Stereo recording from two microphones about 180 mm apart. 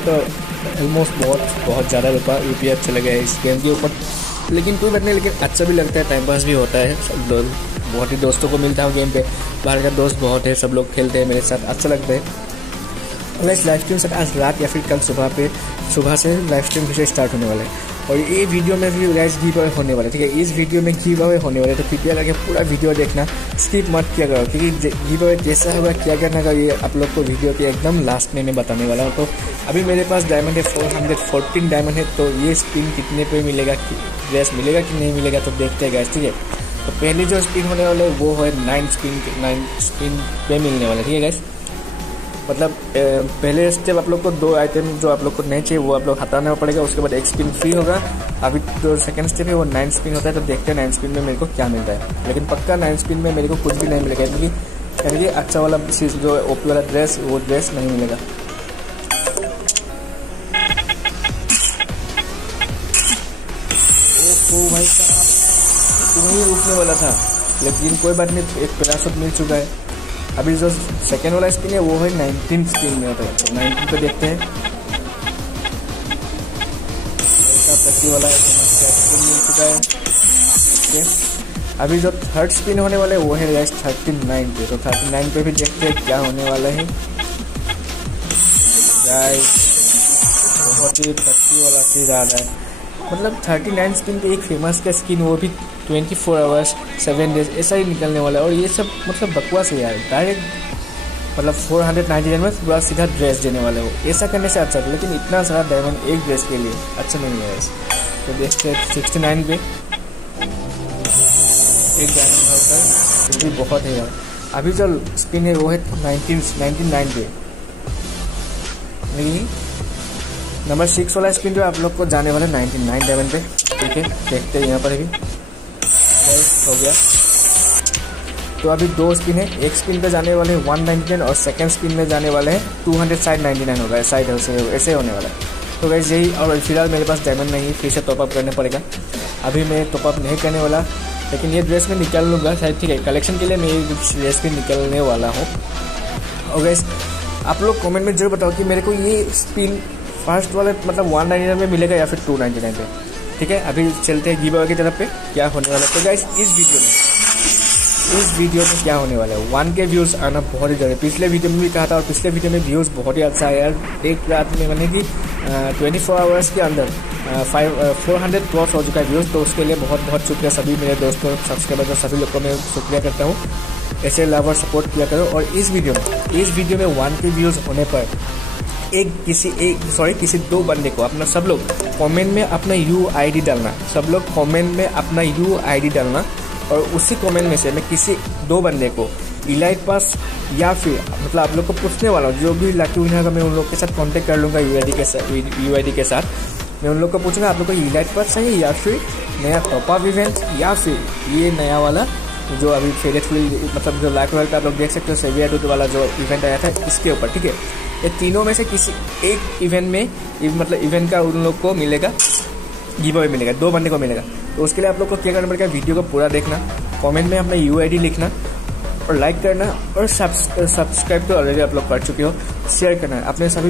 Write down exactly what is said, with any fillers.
तो ऑलमोस्ट बहुत बहुत ज़्यादा रुपया चले गया इस गेम के ऊपर, लेकिन कोई बात नहीं, लेकिन अच्छा भी लगता है, टाइम पास भी होता है। सब लोग बहुत ही दोस्तों को मिलता है गेम पे, बाहर का दोस्त बहुत है, सब लोग खेलते हैं मेरे साथ, अच्छा लगता है। वैसे लाइव स्ट्रीम सर आज रात या फिर कल सुबह पे सुबह से लाइव स्ट्रीम फिर से स्टार्ट होने वाला है, और ये वीडियो में भी गाइस गिव अवे होने वाला है, ठीक है। इस वीडियो में गिव अवे होने वाला है, तो कृपया करके पूरा वीडियो देखना, स्किप मत किया करो, क्योंकि गिव अवे कैसा होगा, क्या करना का, ये आप लोग को वीडियो के एकदम लास्ट में मैं बताने वाला हूँ। तो अभी मेरे पास डायमंड है फोर हंड्रेड फोर्टीन डायमंड है, तो ये स्पिन कितने पे मिलेगा, ड्रेस मिलेगा कि नहीं मिलेगा, तो देखते हैं गाइस, ठीक है। तो पहली जो स्पिन होने वाला है वो है नाइन स्पिन नाइन स्पिन पे मिलने वाला है, ठीक है गाइस। मतलब पहले स्टेप आप लोग को दो आइटम जो आप लोग को नहीं चाहिए वो आप लोग हटाना पड़ेगा, उसके बाद एक स्पिन फ्री होगा। अभी जो सेकंड स्टेप है वो नाइन स्पिन होता है, तो देखते हैं नाइन स्पिन में मेरे को क्या मिलता है, लेकिन पक्का नाइन स्पिन में मेरे को कुछ भी नहीं मिलेगा, क्योंकि यानी कि अच्छा वाला चीज़ जो ओपी वाला ड्रेस वो ड्रेस नहीं मिलेगा। ओ भाई साहब, तुम्हें रुकने वाला था, लेकिन कोई बात नहीं, एक पैराशूट मिल चुका है। अभी जो सेकेंड वाला स्पिन है वो है नाइनटीन स्पिन में होता है, तो नाइनटीन पे देखते हैं वाला स्पिन मिल चुका है, ठीक है। अभी जो थर्ड स्पिन होने वाला है वो है गाइस थर्टी नाइन पे, तो थर्टी नाइन पे भी देखते हैं क्या होने वाला है गाइस। बहुत ही थर्टी वाला चीज़ आ रहा है, मतलब थर्टी नाइन स्पिन पे एक फेमस का स्किन, वो भी twenty four hours seven days ऐसा ही निकलने वाला है, और ये सब मतलब बकवास है यार। डायरेक्ट मतलब फोर हंड्रेड नाइन्टी नाइन में पूरा सीधा ड्रेस देने वाले हो, ऐसा करने से अच्छा था, लेकिन इतना सारा डायमंड एक ड्रेस के लिए अच्छा नहीं है। तो देखते हैं सिक्सटी नाइन पे एक डायमंड होता है, वो भी बहुत है यार। अभी जो स्पिन है वो है नाइनटीन नाइन्टी नाइन पे, नहीं नंबर सिक्स वाला स्पिन जो आप लोग को जाने वाला है नाइन्टी नाइन डायमंड पे, ठीक है। देखते हैं यहाँ पर भी हो गया। तो अभी दो स्पिन है, एक स्पिन पे जाने वाले हैं वन नाइन्टी नाइन और सेकंड स्पिन में जाने वाले हैं two hundred side ninety nine होगा, साइड ऐसे होने वाला है। तो गाइस यही, और फिलहाल मेरे पास डायमंड नहीं, फिर से टॉपअप करना पड़ेगा। अभी मैं टॉपअप नहीं करने वाला, लेकिन ये ड्रेस मैं निकाल लूँगा शायद, ठीक है। कलेक्शन के लिए मैं ये ड्रेस भी निकलने वाला हूँ। और गाइस आप लोग कॉमेंट में जरूर बताओ कि मेरे को ये स्पिन फर्स्ट वाले मतलब वन नाइन्टी नाइन में मिलेगा या फिर टू नाइन्टी नाइन पे, ठीक है। अभी चलते हैं गिव अवे की तरफ पे, क्या होने वाला है। तो गाइस इस वीडियो में इस वीडियो में क्या होने वाला है, वन के व्यूज़ आना बहुत ही ज़रूरी। पिछले वीडियो में भी कहा था, और पिछले वीडियो में व्यूज़ बहुत ही अच्छा आया यार। एक रात में मैंने कि ट्वेंटी फोर आवर्स के अंदर फाइव फोर हंड्रेड क्रॉस हो चुका है व्यूज़, तो उसके लिए बहुत बहुत शुक्रिया सभी मेरे दोस्तों सब्सक्राइबर सभी लोगों को मैं शुक्रिया करता हूँ। ऐसे लवर सपोर्ट किया करो। और इस वीडियो में इस वीडियो में वन के व्यूज़ होने पर एक किसी एक सॉरी किसी दो बंदे को अपना सब लोग कमेंट में अपना यू आईडी डालना, सब लोग कमेंट में अपना यू आईडी डालना, और उसी कमेंट में से मैं किसी दो बंदे को इलाइट पास या फिर मतलब आप लोग को पूछने वाला हूँ, जो भी लकी विनर का मैं उन लोग के साथ कांटेक्ट कर लूँगा यूआईडी के साथ यूआईडी के साथ मैं उन लोग को पूछूंगा आप लोग को इलाइट पास चाहिए या फिर नया टॉपअप इवेंट या फिर ये नया वाला जो अभी फेवरेट मतलब जो लाइक वाल पे आप लोग देख सकते हो सेवियर टू वाला जो इवेंट आया था इसके ऊपर, ठीक है। ये तीनों में से किसी एक इवेंट में मतलब इवेंट का उन लोग को मिलेगा, गिव अवे मिलेगा, दो बंदे को मिलेगा। तो उसके लिए आप लोग को क्या करना पड़ेगा, वीडियो को पूरा देखना, कमेंट में अपना यूआईडी लिखना और लाइक करना, और सब्सक्राइब तो ऑलरेडी आप लोग कर चुके हो, शेयर करना अपने सभी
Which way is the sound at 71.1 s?
5° left (ahead or behind).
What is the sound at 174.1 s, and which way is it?
Speech, 10° left (ahead or behind).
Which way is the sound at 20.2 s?
15° left (ahead or behind).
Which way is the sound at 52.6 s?
15° left (ahead or behind).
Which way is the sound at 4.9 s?
20° left (ahead or behind).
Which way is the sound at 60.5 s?
15° left (ahead or behind).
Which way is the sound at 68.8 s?
10° left (ahead or behind).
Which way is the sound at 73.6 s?
10° left (ahead or behind).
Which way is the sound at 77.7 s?
10° left (ahead or behind).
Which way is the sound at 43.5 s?
10° left (ahead or behind).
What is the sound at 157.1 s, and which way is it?
Music, 10° left (ahead or behind).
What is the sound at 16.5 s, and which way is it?
Speech, 15° left (ahead or behind).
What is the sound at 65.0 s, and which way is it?
Music, 45° left (ahead or behind).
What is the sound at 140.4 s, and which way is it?
Speech, 20° left (ahead or behind).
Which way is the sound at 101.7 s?
10° left (ahead or behind).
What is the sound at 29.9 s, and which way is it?
Speech, 10° left (ahead or behind).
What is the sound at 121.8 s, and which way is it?
Speech, 25° left (ahead or behind).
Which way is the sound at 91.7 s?
10° left (ahead or behind).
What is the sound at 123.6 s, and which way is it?
Speech, 10° left (ahead or behind).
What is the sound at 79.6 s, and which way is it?
Music, 10° left (ahead or behind).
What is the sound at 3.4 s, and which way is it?
Speech, 20° left (ahead or behind).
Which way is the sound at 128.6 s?
15° left (ahead or behind).